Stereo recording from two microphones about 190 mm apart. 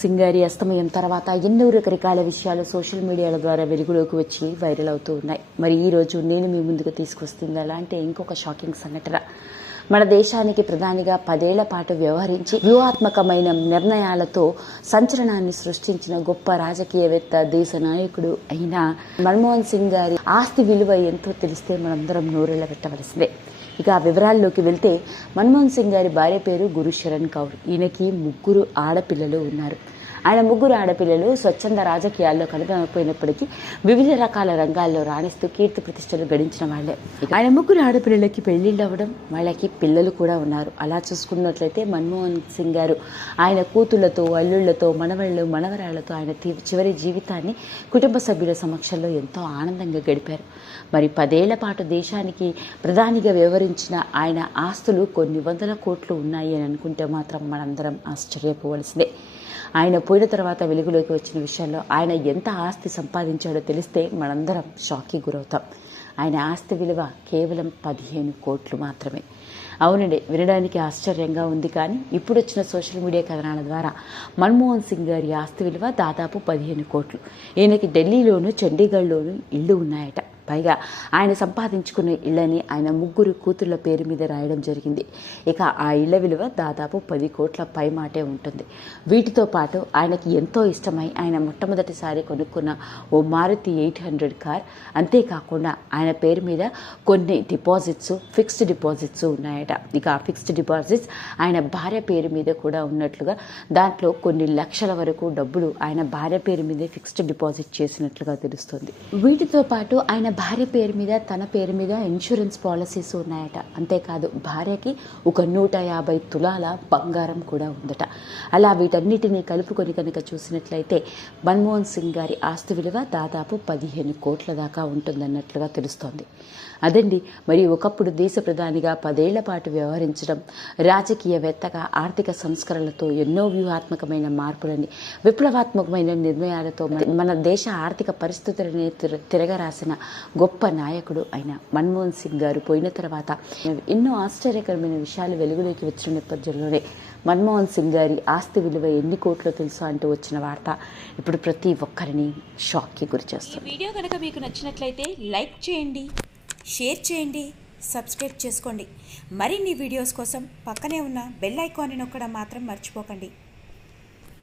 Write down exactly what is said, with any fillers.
సింగారి అస్తమయం తర్వాత ఎన్నో రకరకాల విషయాలు సోషల్ మీడియాల ద్వారా వెలుగులోకి వచ్చి వైరల్ అవుతూ ఉన్నాయి. మరి ఈ రోజు నేను మీ ముందుకు తీసుకొస్తుంది అలాంటి ఇంకొక షాకింగ్ సంఘటన. మన దేశానికి ప్రధానిగా పదేళ్ల పాటు వ్యవహరించి వ్యూహాత్మకమైన నిర్ణయాలతో సంచలనాన్ని సృష్టించిన గొప్ప రాజకీయవేత్త, దేశ నాయకుడు అయిన మన్మోహన్ సింగ్ గారి ఆస్తి విలువ ఎంతో తెలిస్తే మనందరం నోరెళ్ల పెట్టవలసిందే. ఇక ఆ వివరాల్లోకి వెళ్తే, మన్మోహన్ సింగ్ గారి భార్య పేరు గురుశరణ్ కౌర్. ఈయనకి ముగ్గురు ఆడపిల్లలు ఉన్నారు. ఆయన ముగ్గురు ఆడపిల్లలు స్వచ్ఛంద రాజకీయాల్లో కనుగొనకపోయినప్పటికీ వివిధ రకాల రంగాల్లో రాణిస్తూ కీర్తి ప్రతిష్టలు గడించిన వాళ్లే. ఆయన ముగ్గురు ఆడపిల్లలకి పెళ్లిళ్ళు అవ్వడం, వాళ్ళకి పిల్లలు కూడా ఉన్నారు. అలా చూసుకున్నట్లయితే మన్మోహన్ సింగ్ గారు ఆయన కూతుళ్లతో, అల్లుళ్లతో, మనవళ్ళు, మనవరాళ్లతో ఆయన చివరి జీవితాన్ని కుటుంబ సభ్యుల సమక్షంలో ఎంతో ఆనందంగా గడిపారు. మరి పదేళ్ల పాటు దేశానికి ప్రధానిగా వ్యవహరించిన ఆయన ఆస్తులు కొన్ని వందల కోట్లు ఉన్నాయి అని అనుకుంటే మాత్రం మనందరం ఆశ్చర్యపోవలసిందే. ఆయన పోయిన తర్వాత వెలుగులోకి వచ్చిన విషయాల్లో ఆయన ఎంత ఆస్తి సంపాదించాడో తెలిస్తే మనందరం షాక్కి గురవుతాం. ఆయన ఆస్తి విలువ కేవలం పదిహేను కోట్లు మాత్రమే. అవునండి, వినడానికి ఆశ్చర్యంగా ఉంది. కానీ ఇప్పుడు వచ్చిన సోషల్ మీడియా కథనాల ద్వారా మన్మోహన్ సింగ్ గారి ఆస్తి విలువ దాదాపు పదిహేను కోట్లు. ఈయనకి ఢిల్లీలోను, చండీగఢ్లోను ఇళ్లు ఉన్నాయట. పైగా ఆయన సంపాదించుకున్న ఇళ్లని ఆయన ముగ్గురు కూతుళ్ల పేరు మీద రాయడం జరిగింది. ఇక ఆ ఇళ్ల విలువ దాదాపు పది కోట్ల పై మాటే ఉంటుంది. వీటితో పాటు ఆయనకి ఎంతో ఇష్టమై ఆయన మొట్టమొదటిసారి కొనుక్కున్న ఓ మారుతి ఎయిట్ హండ్రెడ్ కార్, అంతేకాకుండా ఆయన పేరు మీద కొన్ని డిపాజిట్స్, ఫిక్స్డ్ డిపాజిట్స్ ఉన్నాయట. ఇక ఆ ఫిక్స్డ్ డిపాజిట్స్ ఆయన భార్య పేరు మీద కూడా ఉన్నట్లుగా, దాంట్లో కొన్ని లక్షల వరకు డబ్బులు ఆయన భార్య పేరు మీదే ఫిక్స్డ్ డిపాజిట్ చేసినట్లుగా తెలుస్తుంది. వీటితో పాటు ఆయన భార్య పేరు మీద, తన పేరు మీద ఇన్సూరెన్స్ పాలసీస్ ఉన్నాయట. అంతేకాదు, భార్యకి ఒక నూట యాభై తులాల బంగారం కూడా ఉందట. అలా వీటన్నిటినీ కలుపుకొని కనుక చూసినట్లయితే మన్మోహన్ సింగ్ గారి ఆస్తి విలువ దాదాపు పదిహేను కోట్ల దాకా ఉంటుందన్నట్లుగా తెలుస్తోంది. అదండి మరి ఒకప్పుడు దేశ ప్రధానిగా పదేళ్ల పాటు వ్యవహరించడం, రాజకీయవేత్తగా ఆర్థిక సంస్కరణలతో ఎన్నో వ్యూహాత్మకమైన మార్పులని, విప్లవాత్మకమైన నిర్ణయాలతో మన దేశ ఆర్థిక పరిస్థితులని తిరగరాసిన గొప్ప నాయకుడు అయిన మన్మోహన్ సింగ్ గారు పోయిన తర్వాత ఎన్నో ఆశ్చర్యకరమైన విషయాలు వెలుగులోకి వచ్చిన నేపథ్యంలోనే మన్మోహన్ సింగ్ గారి ఆస్తి విలువ ఎన్ని కోట్లో తెలుసా అంటూ వచ్చిన వార్త ఇప్పుడు ప్రతి ఒక్కరిని షాక్కి గురి చేస్తుంది. ఈ వీడియో కనుక మీకు నచ్చినట్లయితే లైక్ చేయండి, షేర్ చేయండి, సబ్స్క్రైబ్ చేసుకోండి. మరిన్ని వీడియోస్ కోసం పక్కనే ఉన్న బెల్ ఐకాన్ని నొక్కడం మాత్రం మర్చిపోకండి.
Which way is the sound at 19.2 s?
15° right (ahead or behind).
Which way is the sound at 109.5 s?
25° right (ahead or behind).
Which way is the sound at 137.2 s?
15° right (ahead or behind).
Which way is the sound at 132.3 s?
25° right (ahead or behind).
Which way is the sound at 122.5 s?
25° right (ahead or behind).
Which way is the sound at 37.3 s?
Centre (ahead or behind).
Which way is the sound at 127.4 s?
10° right (ahead or behind).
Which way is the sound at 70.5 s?
10° right (ahead or behind).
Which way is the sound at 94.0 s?
Centre (ahead or behind).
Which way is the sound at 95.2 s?
5° right (ahead or behind).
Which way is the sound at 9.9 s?
10° right (ahead or behind).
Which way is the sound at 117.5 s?
25° right (ahead or behind).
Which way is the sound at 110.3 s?
5° left (ahead or behind).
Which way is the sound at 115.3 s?
25° right (ahead or behind).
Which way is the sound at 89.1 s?
20° left (ahead or behind).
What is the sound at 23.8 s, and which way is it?
A woman's voice, 15° right (ahead or behind).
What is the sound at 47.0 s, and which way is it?
A woman's voice, 10° right (ahead or behind).